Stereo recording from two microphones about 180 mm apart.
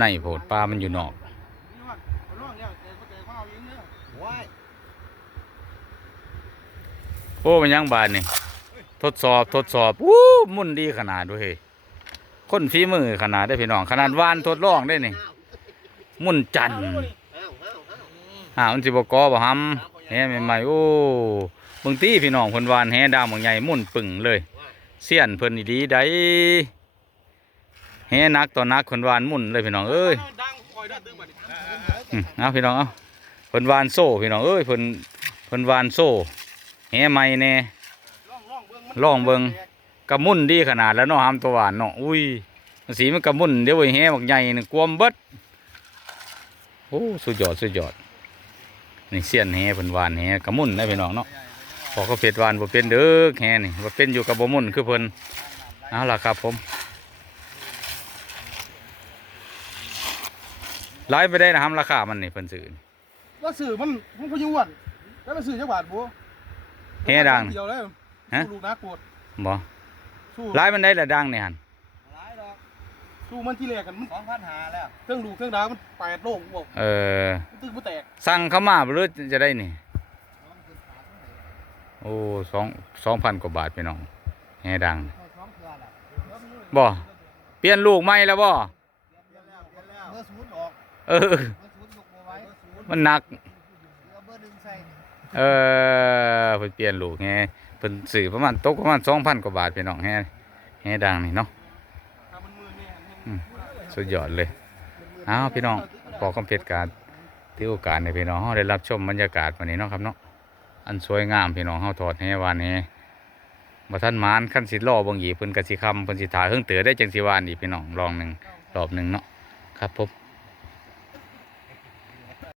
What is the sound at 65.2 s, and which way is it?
Speech, 25° right (ahead or behind).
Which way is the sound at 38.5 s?
15° right (ahead or behind).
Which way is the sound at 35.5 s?
10° right (ahead or behind).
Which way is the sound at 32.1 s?
10° right (ahead or behind).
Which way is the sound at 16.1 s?
15° right (ahead or behind).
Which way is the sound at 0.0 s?
20° right (ahead or behind).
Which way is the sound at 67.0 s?
20° right (ahead or behind).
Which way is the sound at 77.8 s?
25° right (ahead or behind).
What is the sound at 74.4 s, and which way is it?
Speech, 45° right (ahead or behind).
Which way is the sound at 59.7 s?
Centre (ahead or behind).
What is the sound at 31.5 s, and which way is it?
Speech, 65° right (ahead or behind).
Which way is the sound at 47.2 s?
20° right (ahead or behind).